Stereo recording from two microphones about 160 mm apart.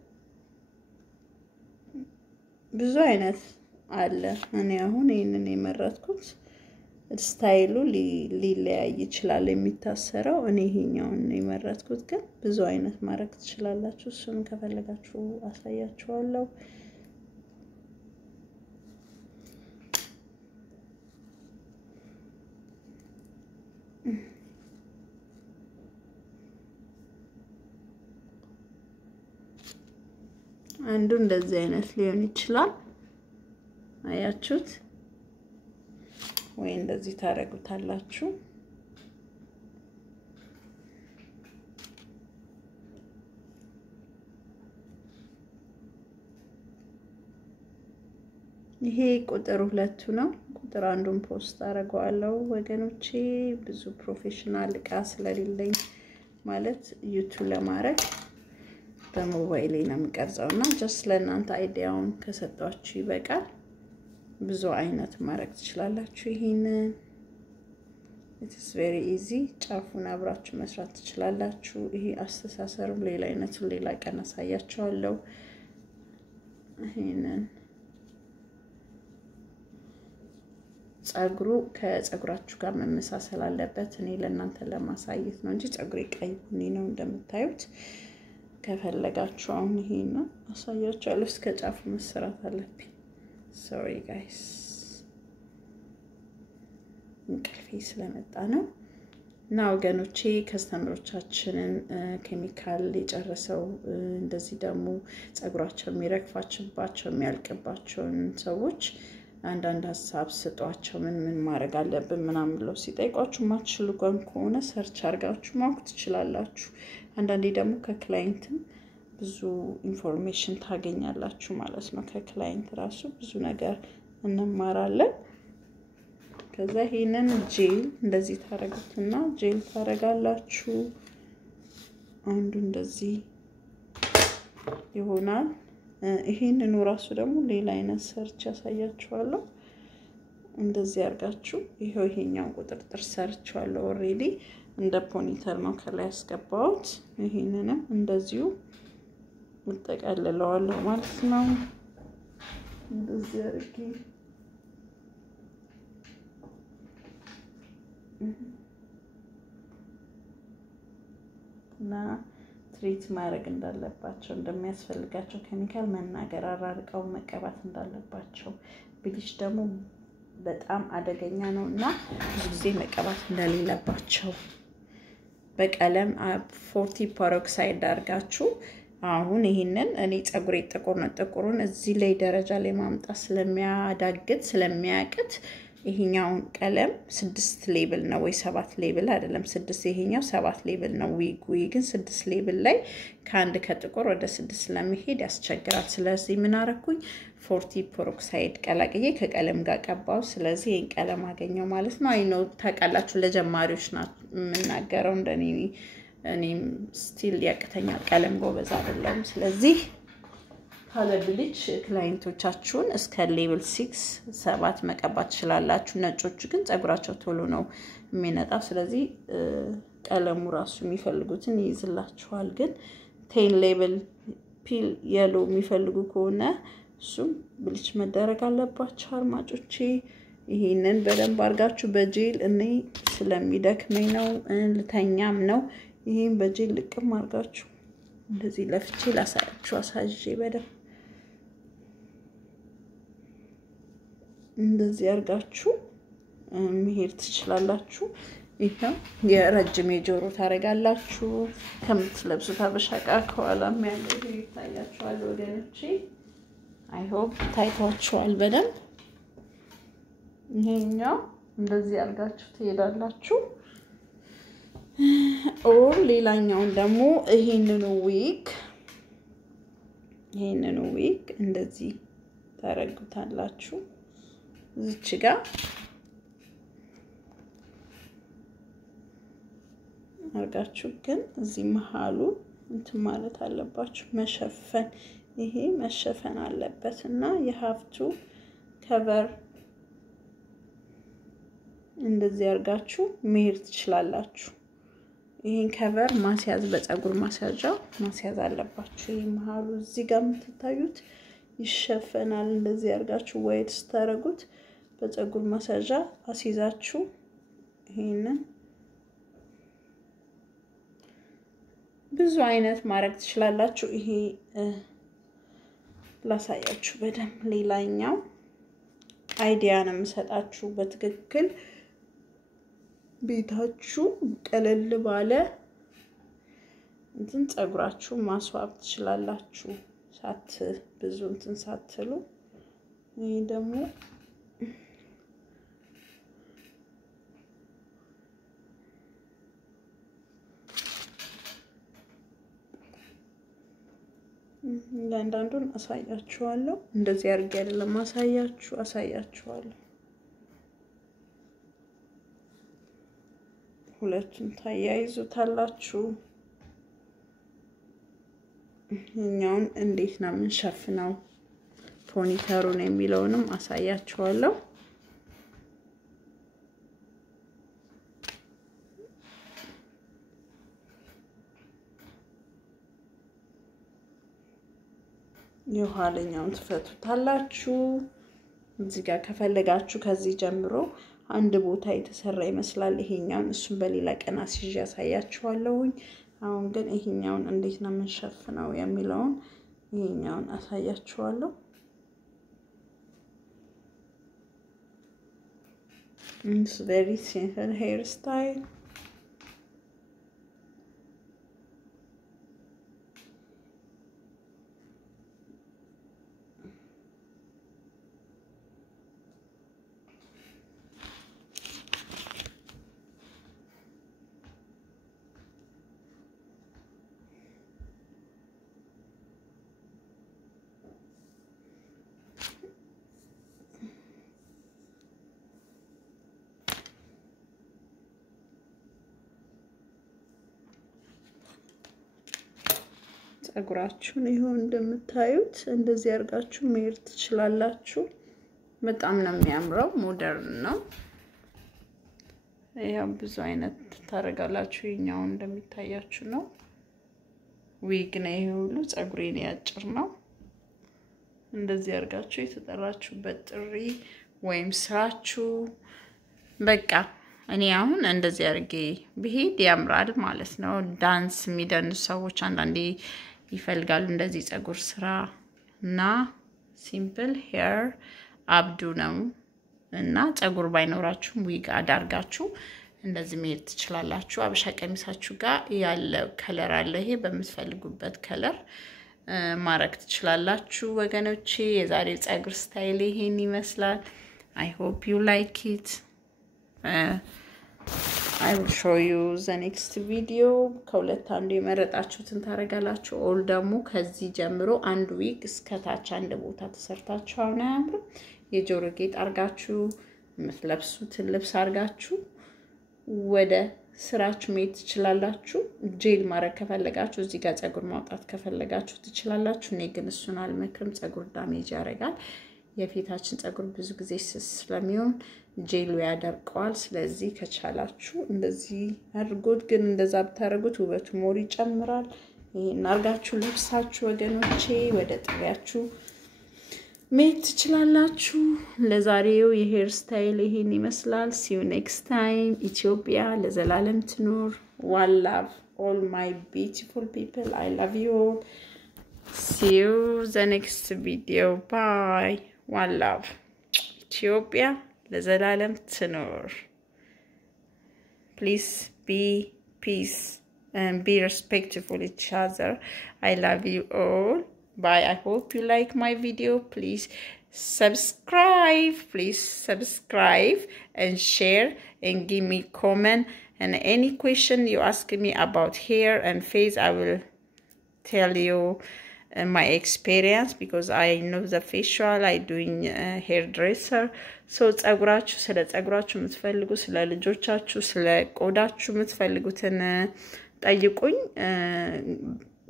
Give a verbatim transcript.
ብዙ አይነት አለ እኔ አሁን ይሄንን የመረጥኩት ስታይሉ ሊለያይ ይችላል የሚታሰረው እኔ ይሄኛውን የመረጥኩት ግን ብዙ አይነት ማድረግ ትችላላችሁ እሱን ከፈለጋችሁ አሳያችኋለሁ አንዱ እንደዚህ አይነት ሊሆን ይችላል አያችሁት ወይ እንደዚህ ታረጉታላችሁ ይሄ ቁጥር ሁለት ነው ቁጥር አንዱን ፖስት አረጋለሁ ወገኖቼ ብዙ ፕሮፌሽናል እቃ ስለሌለኝ ማለት ዩቲዩብ ለማድረግ በሞባይሌ ነው የምቀርጸውና just ለእናንተ አይዲያውን ከሰጣችሁ ይበቃል ብዙ አይነት ማድረግ ትችላላችሁ ይሄንን it is very easy ጫፉን አብራችሁ መስራት ትችላላችሁ ይሄ አስተሳሰሩ ሌላ አይነት ሌላ ቀን አሳያችኋለሁ ይሄንን ጸጉሩ ከጸጉራችሁ ጋር መመሳሰል አለበት እኔ ለእናንተ ለማሳየት ነው እንጂ ጸጉሬ ቀይ ቡኒ ነው እንደምታዩት ከፈለጋችሁ አሁን ይሄንን አሳያችኋለሁ እስከ ጫፉ መስራት አለብኝ sorry guys እንቅልፌ ስለመጣ ነው እና ወገኖቼ ከስተመሮቻችንን ኬሚካል የጨረሰው እንደዚህ ደግሞ ጸጉራቸው የሚረግፋችባቸው የሚያልቅባቸውን ሰዎች አንዳንድ ሐሳብ ስጧቸው ምን ምን ማድረግ አለብን ምናምን ብለው ሲጠይቋችሁ ማትችሉ ከሆነ ሰርች አርጋችሁ ማወቅ ትችላላችሁ አንዳንዴ ደግሞ ከክላይንትም ብዙ ኢንፎርሜሽን ታገኛላችሁ ማለት ነው ከክላይንት ራሱ ብዙ ነገር እንማራለን ከዛ ይሄንን ጄል እንደዚህ ታረጉትና ጄል ታረጋላችሁ አንዱ እንደዚህ ይሆናል ይሄንን ራሱ ደግሞ ሌላ አይነት ሰርች ያሳያችኋለሁ እንደዚህ አርጋችሁ ይሄው ይሄኛው ቁጥጥር ሰርቻለሁ ኦሬዲ እንደ ፖኒተር ነው ከላይ ያስገባውት ይሄንንም እንደዚሁ መጠቀለለዋለሁ ማለት ነው እንደዚህ አርጊ እና ትሪት ማድረግ እንዳለባቸው እንደሚያስፈልጋቸው ኬሚካል መናገር አራርቀው መቀባት እንዳለባቸው ብሊች ደግሞ በጣም አደገኛ ነውና ብዙ ጊዜ መቀባት እንደሌለባቸው በቀለም forty ፐሮክሳይድ አድርጋችሁ አሁን ይሄንን እኔ ጸጉሬ ጥቁር ነው ጥቁሩን እዚህ ላይ ደረጃ ላይ ማምጣት ስለሚያዳግት ስለሚያቅት ይሄኛውን ቀለም ስድስት ሌብል ነው ወይ ሰባት ሌብል አይደለም ስድስት ይሄኛው ሰባት ሌብል ነው ዊግ ዊግን ስድስት ሌብል ላይ ከአንድ ከጥቁር ወደ ስድስት ለመሄድ ያስቸግራል ስለዚህ ምን አረኩኝ forty ፐሮክሳይድ ቀላቅዬ ከቀለም ጋር ቀባው ስለዚህ ይሄን ቀለም አገኘው ማለት ነው አይ ነው ታቃላችሁ ለጀማሪዎች ናችሁ ምናገረው እንደኔ እኔም ስቲል ያቀተኛል ቀለም ጎበዝ አይደለም ስለዚህ ካለብልች ክላይንቶቻችሁን እስከ ሌቭል six ሰባት መቀባት ይችላልላችሁ ነጮቹ ግን ጸጉራቸው ቶሎ ነው የሚነጣው ስለዚህ ቀለሙ ራሱ የሚፈልጉትን ይይዝላችኋል ግን ten ሌቭል ፒል የሎ የሚፈልጉ ከሆነ እሱም ብልጭ መደረግ አለባችሁ አርማጮቼ ይሄንን በደንብ አርጋችሁ በጄል እኔ ስለሚደክመኝ ነው ልተኛም ነው ይሄን በጄል ልቅም አርጋችሁ እንደዚህ ለፍቼ ላሳያችሁ አሳጄ በደንብ እንደዚህ አርጋችሁ መሄድ ትችላላችሁ ይሄው የረጅም የጆሮ ታረጋላችሁ ከምትለብሱት አበሻቃ ከኋላም ያለው ይታያችኋል ወገኖቼ I hope ታይቷችኋል በደንብ ይሄኛው እንደዚህ አርጋችሁ ትሄዳላችሁ ኦር ሌላኛው ደግሞ ይሄንን ዊክ ይሄንን ዊክ እንደዚህ ታረጉታላችሁ እዚች ጋር አርጋችሁ ግን እዚህ መሃሉ እንትን ማለት አለባችሁ መሸፈን ይሄ መሸፈን አለበትና you have to cover እንደዚህ አርጋችሁ መሄድ ትችላላችሁ ይሄን ከቨር ማስያዝ በፀጉር ማስያዣ ማስያዝ አለባችሁ ይሄ መሃሉ እዚህ ጋር የምትታዩት ይሸፈናል እንደዚህ አርጋችሁ ዋይት ስታረጉት በፀጉር ማስያዣ አስይዛችሁ ይሄንን ብዙ አይነት ማድረግ ትችላላችሁ ይሄ ላሳያችሁ በደም ሌላኛው አይዲያ ነው የምሰጣችሁ በትክክል ቤታችሁ ቀለል ባለ እንትን ጸጉራችሁ ማስዋብ ትችላላችሁ ሳት ብዙ እንትን ሳትሉ ይሄ ደግሞ ለአንዳንዱን አሳያችኋለሁ እንደዚህ አርጌ አይደለም አሳያችሁ አሳያችኋለሁ ሁለቱን ታያይዙታላችሁ እኛውን እንዴት ነው የምንሸፍነው ፖኒተሩን የሚለውንም አሳያችኋለሁ የኋለኛውን ትፈቱታላችሁ እዚህ ጋር ከፈለጋችሁ ከዚህ ጀምሮ አንድ ቦታ የተሰራ ይመስላል ይሄኛው እሱን በሌላ ቀን አስይዤ አሳያችኋለሁኝ አሁን ግን ይሄኛውን እንዴት ነው የምንሸፍነው የሚለውን ይሄኛውን አሳያችኋለሁ It's very simple hairstyle ጸጉራችሁን ይሁን እንደምታዩት እንደዚህ አርጋችሁ መሄድ ትችላላችሁ በጣም ነው የሚያምረው ሞደርን ነው ያው ብዙ አይነት ታረጋላችሁ ይኛው እንደሚታያችሁ ነው ዊግ ነው ይሁሉ ጸጉሬን ያጭር ነው እንደዚህ አርጋችሁ የተጠራችሁበት ጥሪ ወይም ስራችሁ በቃ እኔ አሁን እንደዚህ አርጌ ብሄድ ያምራል ማለት ነው ዳንስ የሚደንሱ ሰዎች አንዳንዴ ይፈልጋሉ እንደዚህ ጸጉር ስራ እና ሲምፕል ሄር አብዱ ነው እና ጸጉር ባይኖራችሁ ዊግ አዳርጋችሁ እንደዚህ መሄድ ትችላላችሁ አብሻ ቀሚሳችሁ ጋር ያለ ከለር አለ ይሄ በመስፈልጉበት ከለር ማረክ ትችላላችሁ ወገኖቼ የዛሬ ጸጉር ስታይል ይሄን ይመስላል I hope you like it uh, I will show you the next video ከሁለት አንዱ የመረጣችሁትን ታረጋላችሁ ኦል ደግሞ ከዚህ ጀምሮ አንድ ዊክ እስከታች አንድ ቦታ ተሰርታችሁ አሁን አያምሩ የጆሮ ጌጥ አርጋችሁ መስለብሱት ልብስ አርጋችሁ ወደ ስራችሁ መሄድ ትችላላችሁ ጄል ማረክ ከፈለጋችሁ እዚህ ጋር ጸጉር ማውጣት ከፈለጋችሁ ትችላላችሁ እኔ ግን እሱን አልመክርም ጸጉር ዳሜጅ ያረጋል የፊታችን ጸጉር ብዙ ጊዜ ስለሚሆን ጄሉ ያደርቀዋል ስለዚህ ከቻላችሁ እንደዚህ አድርጉት ግን እንደዛ ብታረጉት ውበቱ ሞር ይጨምራል ይሄን አርጋችሁ ልብሳችሁ ወገኖቼ ወደ ጥሪያችሁ መሄድ ትችላላችሁ ለዛሬው የሄር ስታይል ይሄን ይመስላል see you next time ኢትዮጵያ ለዘላለም ትኑር one love all my beautiful people I love you all see you the next video bye one love ኢትዮጵያ ለዘላለም ትኑር please be peace and be respectful each other I love you all bye I hope you like my video please subscribe please subscribe and share and give me comment and any question you ask me about hair and face I will tell you uh, my experience because I know the facial I doing uh, hairdresser so ጸጉራችሁ ስለ ጸጉራችሁ የምትፈልጉ ስለ ልጆቻችሁ ስለ ቆዳችሁ የምትፈልጉትን ጠይቁኝ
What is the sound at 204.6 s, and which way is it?
Speech, 5° left (ahead or behind).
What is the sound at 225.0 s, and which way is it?
Speech, 10° left (ahead or behind).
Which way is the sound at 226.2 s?
35° right (ahead or behind).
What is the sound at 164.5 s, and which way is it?
Speech, 5° left (ahead or behind).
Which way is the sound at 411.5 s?
40° right (ahead or behind).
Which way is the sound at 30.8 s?
15° left (ahead or behind).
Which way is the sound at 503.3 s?
5° left (ahead or behind).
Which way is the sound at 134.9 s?
5° left (ahead or behind).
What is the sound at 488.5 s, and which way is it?
Speech, 15° left (ahead or behind).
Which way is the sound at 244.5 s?
5° left (ahead or behind).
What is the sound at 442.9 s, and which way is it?
A woman's voice, centre (ahead or behind).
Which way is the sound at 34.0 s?
10° left (ahead or behind).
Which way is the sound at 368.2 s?
25° right (ahead or behind).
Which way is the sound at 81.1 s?
15° left (ahead or behind).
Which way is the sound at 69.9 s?
10° left (ahead or behind).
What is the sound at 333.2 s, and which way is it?
Speech, 5° left (ahead or behind).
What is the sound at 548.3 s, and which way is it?
Speech, 10° left (ahead or behind).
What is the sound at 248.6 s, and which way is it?
A woman's voice, 15° left (ahead or behind).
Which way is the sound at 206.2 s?
15° left (ahead or behind).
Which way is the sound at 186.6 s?
5° left (ahead or behind).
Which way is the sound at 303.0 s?
Centre (ahead or behind).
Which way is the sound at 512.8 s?
10° left (ahead or behind).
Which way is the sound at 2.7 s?
5° left (ahead or behind).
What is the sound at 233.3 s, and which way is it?
A woman's voice, 5° left (ahead or behind).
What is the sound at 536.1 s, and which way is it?
Speech, 20° left (ahead or behind).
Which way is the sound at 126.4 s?
10° left (ahead or behind).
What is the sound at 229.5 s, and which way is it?
Speech, 10° left (ahead or behind).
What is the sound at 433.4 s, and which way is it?
Speech, 10° left (ahead or behind).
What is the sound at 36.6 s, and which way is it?
Speech, 10° left (ahead or behind).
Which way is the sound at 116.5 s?
10° left (ahead or behind).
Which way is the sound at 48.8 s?
10° left (ahead or behind).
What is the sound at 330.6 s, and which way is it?
Speech, 5° left (ahead or behind).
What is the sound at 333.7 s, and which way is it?
Speech, 10° right (ahead or behind).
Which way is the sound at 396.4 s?
10° left (ahead or behind).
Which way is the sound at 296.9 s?
10° left (ahead or behind).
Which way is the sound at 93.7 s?
10° left (ahead or behind).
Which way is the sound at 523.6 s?
20° left (ahead or behind).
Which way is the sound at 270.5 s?
5° left (ahead or behind).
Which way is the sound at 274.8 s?
5° left (ahead or behind).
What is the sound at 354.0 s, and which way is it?
Speech, 5° left (ahead or behind).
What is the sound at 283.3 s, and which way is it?
A woman's voice, 5° left (ahead or behind).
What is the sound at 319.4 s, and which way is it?
Speech, 5° left (ahead or behind).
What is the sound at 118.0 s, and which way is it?
Speech, 10° left (ahead or behind).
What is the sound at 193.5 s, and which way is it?
A woman's voice, 10° left (ahead or behind).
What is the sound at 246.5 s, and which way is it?
A woman's voice, 5° left (ahead or behind).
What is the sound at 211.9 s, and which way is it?
Speech, 15° left (ahead or behind).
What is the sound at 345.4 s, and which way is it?
Speech, 5° left (ahead or behind).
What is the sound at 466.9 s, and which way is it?
Speech, centre (ahead or behind).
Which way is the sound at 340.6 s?
25° right (ahead or behind).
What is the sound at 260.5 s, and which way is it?
A woman's voice, 5° right (ahead or behind).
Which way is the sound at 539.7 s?
5° left (ahead or behind).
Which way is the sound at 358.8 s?
Centre (ahead or behind).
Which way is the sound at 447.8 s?
5° right (ahead or behind).